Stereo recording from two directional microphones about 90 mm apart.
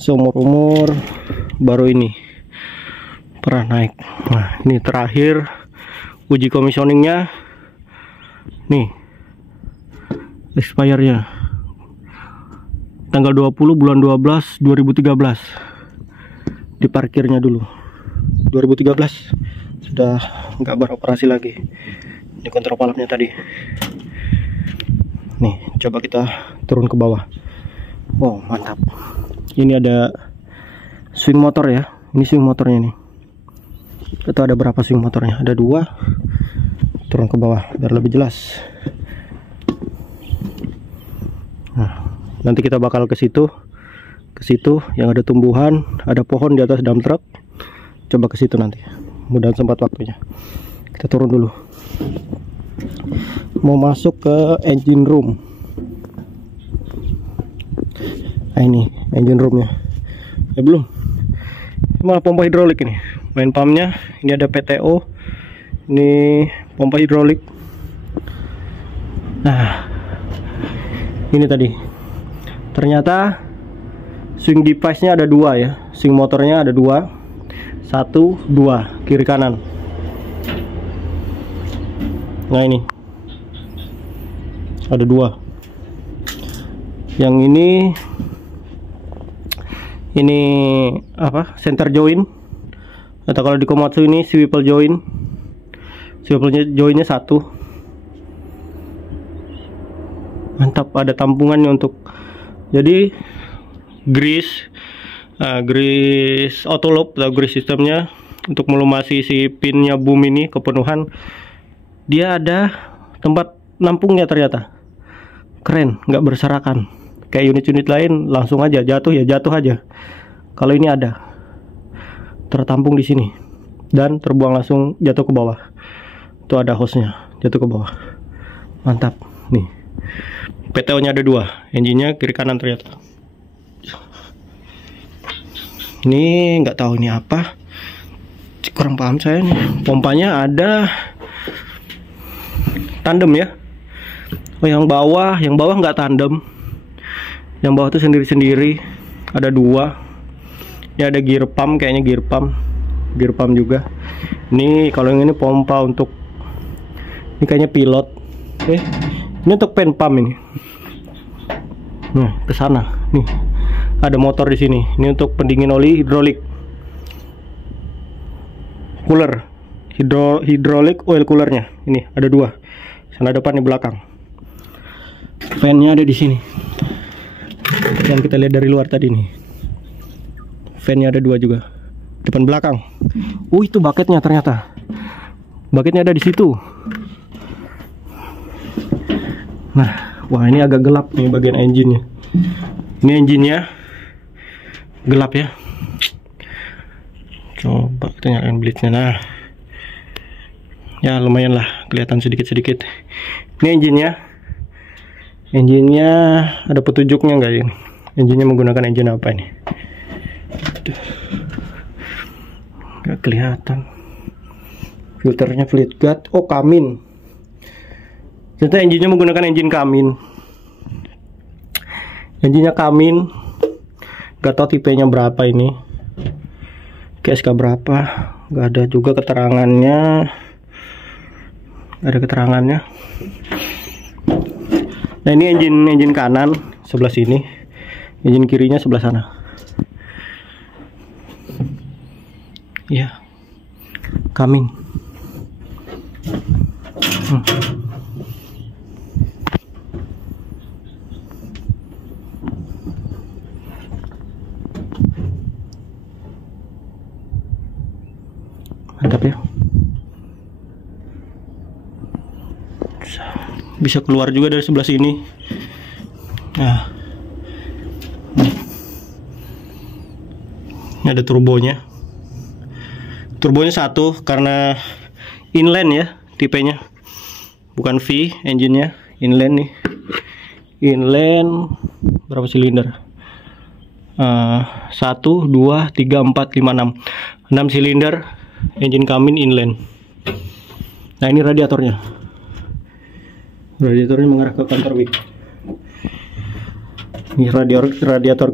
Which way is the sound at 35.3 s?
5° left (ahead or behind).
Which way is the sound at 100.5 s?
25° right (ahead or behind).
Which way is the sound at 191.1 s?
65° right (ahead or behind).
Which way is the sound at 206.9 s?
35° right (ahead or behind).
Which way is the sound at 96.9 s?
30° right (ahead or behind).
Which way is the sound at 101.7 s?
20° right (ahead or behind).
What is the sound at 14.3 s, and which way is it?
Speech, 15° right (ahead or behind).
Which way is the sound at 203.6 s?
35° right (ahead or behind).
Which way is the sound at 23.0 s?
20° right (ahead or behind).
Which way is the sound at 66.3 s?
25° right (ahead or behind).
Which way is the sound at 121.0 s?
20° right (ahead or behind).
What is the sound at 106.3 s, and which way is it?
Speech, 25° right (ahead or behind).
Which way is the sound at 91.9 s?
35° right (ahead or behind).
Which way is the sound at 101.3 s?
5° right (ahead or behind).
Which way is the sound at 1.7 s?
10° right (ahead or behind).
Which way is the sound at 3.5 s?
20° right (ahead or behind).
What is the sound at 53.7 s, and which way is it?
A man's voice, 70° right (ahead or behind).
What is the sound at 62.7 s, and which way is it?
Speech, 30° right (ahead or behind).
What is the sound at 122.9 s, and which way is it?
Speech, 15° right (ahead or behind).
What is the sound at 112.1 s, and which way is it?
Speech, centre (ahead or behind).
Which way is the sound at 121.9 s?
20° right (ahead or behind).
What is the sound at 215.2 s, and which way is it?
Speech, 30° right (ahead or behind).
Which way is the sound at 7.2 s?
20° right (ahead or behind).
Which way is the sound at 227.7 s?
35° right (ahead or behind).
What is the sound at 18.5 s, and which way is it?
Speech, 50° right (ahead or behind).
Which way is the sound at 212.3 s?
25° right (ahead or behind).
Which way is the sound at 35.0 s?
10° right (ahead or behind).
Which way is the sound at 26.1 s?
15° right (ahead or behind).